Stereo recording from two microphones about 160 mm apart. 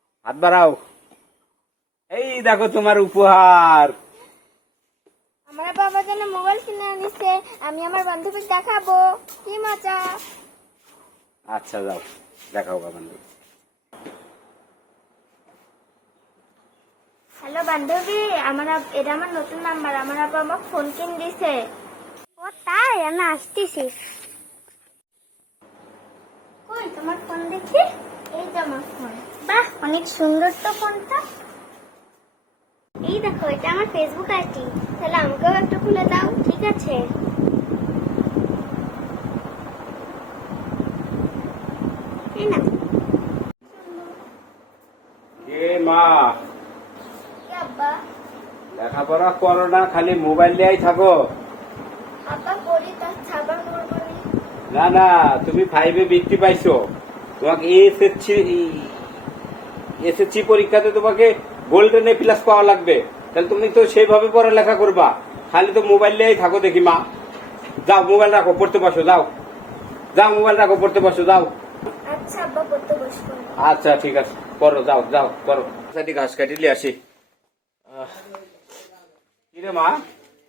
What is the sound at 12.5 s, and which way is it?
A man's voice, 10° left (ahead or behind).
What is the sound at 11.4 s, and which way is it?
Speech, 20° left (ahead or behind).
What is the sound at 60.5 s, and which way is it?
A man's voice, 5° left (ahead or behind).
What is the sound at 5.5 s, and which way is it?
Speech, 20° right (ahead or behind).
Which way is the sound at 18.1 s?
10° left (ahead or behind).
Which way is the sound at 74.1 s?
5° left (ahead or behind).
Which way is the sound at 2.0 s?
10° left (ahead or behind).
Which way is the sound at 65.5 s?
5° left (ahead or behind).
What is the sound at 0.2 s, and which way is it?
Speech, 15° left (ahead or behind).